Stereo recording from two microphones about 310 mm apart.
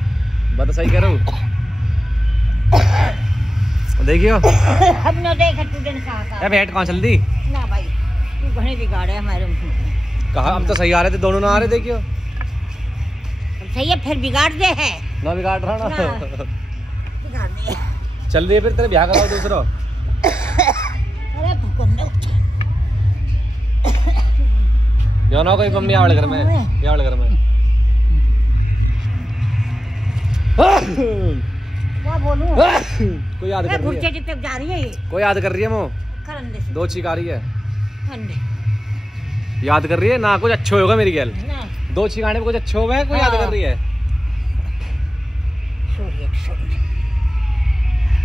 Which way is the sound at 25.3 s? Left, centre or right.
Centre.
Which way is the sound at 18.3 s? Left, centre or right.
Centre.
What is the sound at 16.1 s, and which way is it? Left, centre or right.
Vehicle, centre.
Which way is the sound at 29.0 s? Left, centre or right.
Centre.